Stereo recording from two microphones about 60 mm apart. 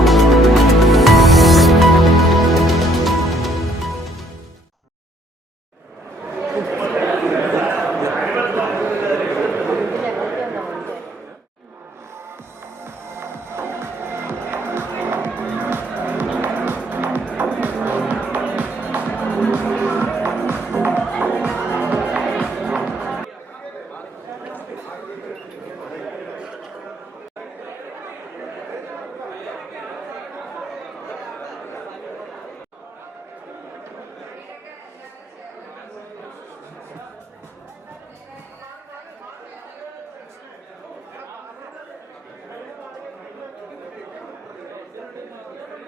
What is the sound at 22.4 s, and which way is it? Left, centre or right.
Music, centre.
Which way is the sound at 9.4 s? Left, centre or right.
Right.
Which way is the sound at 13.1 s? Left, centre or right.
Right.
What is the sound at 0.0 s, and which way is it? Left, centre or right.
Music, centre.